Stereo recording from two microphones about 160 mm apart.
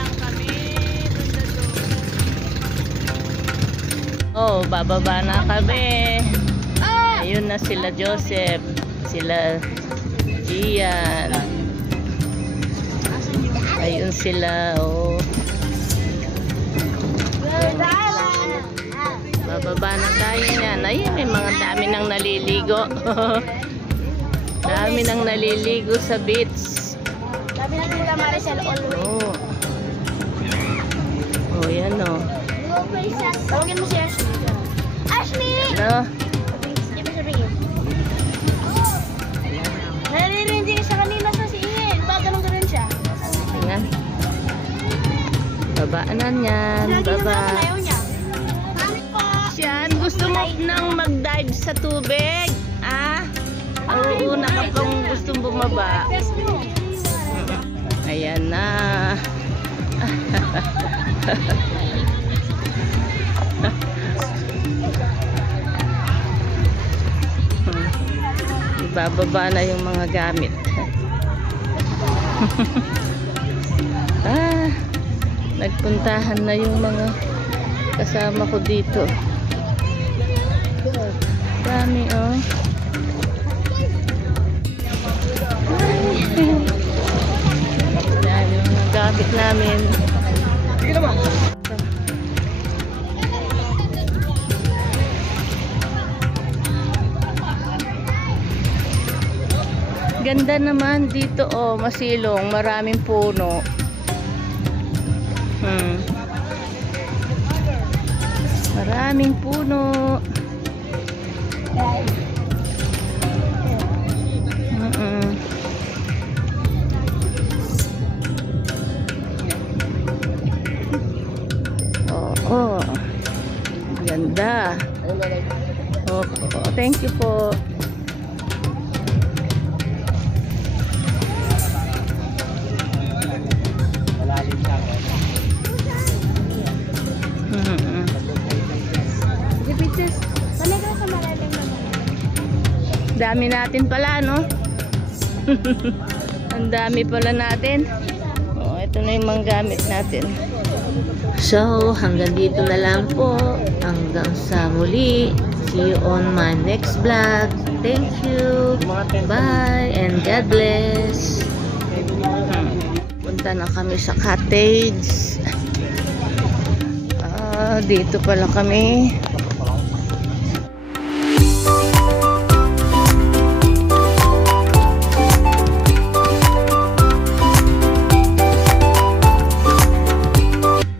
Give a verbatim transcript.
Oh, bababa na kami. Ayun na sila Joseph, sila Gian. Ayun sila, oh. Bababa na tayo yan. Ayun, may mga dami nang naliligo. Dami nang naliligo sa beach. Dami nang nila Maricel always. Oh. Oh, yan oh. Tawagin mo si Ashley. Ashley! Ano? Ibig sabihin. Nalirinig siya kanina sa sihin. Baga nang gano'n siya. Ayan. Babaanan yan. Baba. Yan. Gusto mo nang mag-dive sa tubig? Ah? Oo, na kung gusto bumaba. Ayan na. Ibababa na yung mga gamit. Ah, nagpuntahan na yung mga kasama ko dito. Dami oh. Yan yung mga gamit namin. Ganda naman dito oh, masilong, maraming puno. Hmm. Maraming puno. Mm-mm. Oh, oh. Ganda. Oh, oh, thank you po. Dami natin pala, no? Ang dami pala natin. Oh, ito na yung mga gamit natin. So, hanggang dito na lang po. Hanggang sa muli. See you on my next vlog. Thank you. Bye and God bless. Hmm. Punta na kami sa cottage. Ah, dito pala kami.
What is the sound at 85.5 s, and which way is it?
Music, centre (ahead or behind).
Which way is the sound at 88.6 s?
5° right (ahead or behind).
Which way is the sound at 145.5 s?
5° right (ahead or behind).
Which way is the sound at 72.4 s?
15° left (ahead or behind).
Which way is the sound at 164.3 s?
15° left (ahead or behind).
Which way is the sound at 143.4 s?
5° left (ahead or behind).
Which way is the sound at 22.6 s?
Centre (ahead or behind).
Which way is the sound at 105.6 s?
5° left (ahead or behind).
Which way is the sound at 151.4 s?
Centre (ahead or behind).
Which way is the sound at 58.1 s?
Centre (ahead or behind).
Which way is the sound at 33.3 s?
Centre (ahead or behind).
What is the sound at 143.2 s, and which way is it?
Music, 15° left (ahead or behind).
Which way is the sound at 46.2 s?
5° right (ahead or behind).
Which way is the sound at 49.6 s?
15° left (ahead or behind).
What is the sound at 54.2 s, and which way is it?
Speech, 15° left (ahead or behind).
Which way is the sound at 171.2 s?
Centre (ahead or behind).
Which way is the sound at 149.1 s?
Centre (ahead or behind).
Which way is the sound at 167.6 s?
15° left (ahead or behind).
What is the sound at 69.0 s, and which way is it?
Speech, centre (ahead or behind).